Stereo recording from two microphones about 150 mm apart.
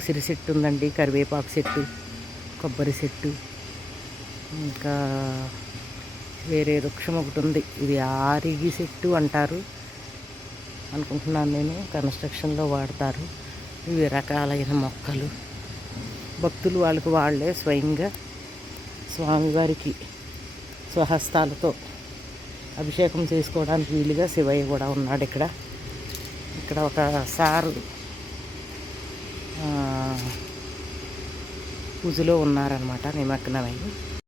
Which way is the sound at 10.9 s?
5° right (ahead or behind).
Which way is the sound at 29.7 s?
10° right (ahead or behind).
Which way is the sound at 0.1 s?
15° right (ahead or behind).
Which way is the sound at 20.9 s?
30° right (ahead or behind).